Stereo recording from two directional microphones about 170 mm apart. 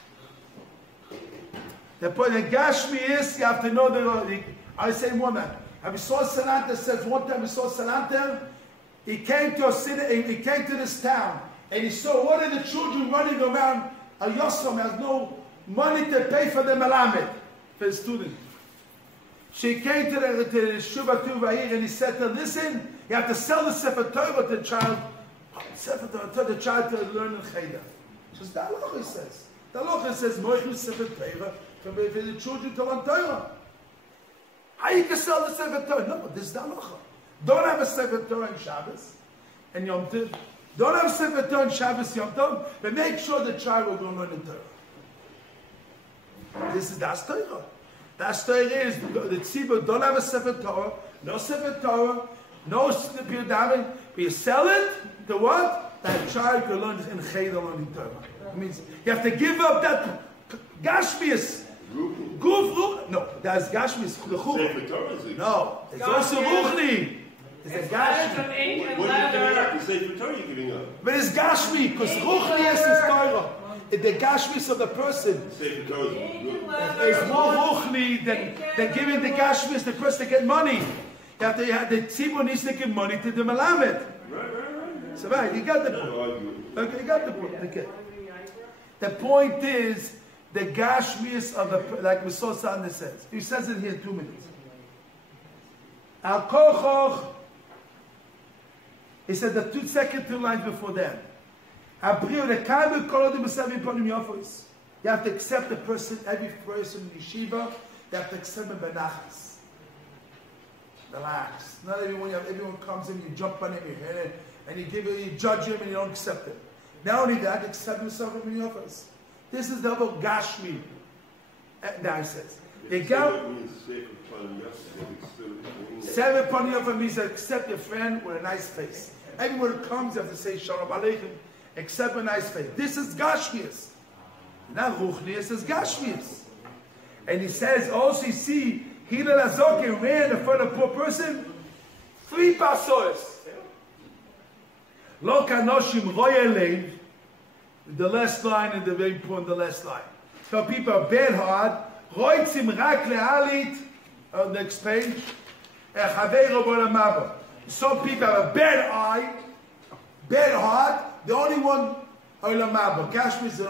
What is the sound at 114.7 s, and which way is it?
A man's voice, 20° right (ahead or behind).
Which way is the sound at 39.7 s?
10° right (ahead or behind).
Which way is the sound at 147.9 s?
10° right (ahead or behind).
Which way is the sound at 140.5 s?
10° right (ahead or behind).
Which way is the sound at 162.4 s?
20° right (ahead or behind).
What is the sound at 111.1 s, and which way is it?
A man's voice, 20° right (ahead or behind).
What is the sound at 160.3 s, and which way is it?
Speech, 20° right (ahead or behind).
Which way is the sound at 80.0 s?
5° right (ahead or behind).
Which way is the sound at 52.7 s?
10° right (ahead or behind).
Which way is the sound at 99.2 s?
15° right (ahead or behind).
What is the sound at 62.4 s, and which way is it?
A man's voice, 5° right (ahead or behind).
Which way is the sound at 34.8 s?
10° right (ahead or behind).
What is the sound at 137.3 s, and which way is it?
A man's voice, 10° right (ahead or behind).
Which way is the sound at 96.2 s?
15° right (ahead or behind).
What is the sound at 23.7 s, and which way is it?
A man's voice, 15° right (ahead or behind).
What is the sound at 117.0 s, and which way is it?
A man's voice, 20° right (ahead or behind).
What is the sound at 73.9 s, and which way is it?
Speech, 30° left (ahead or behind).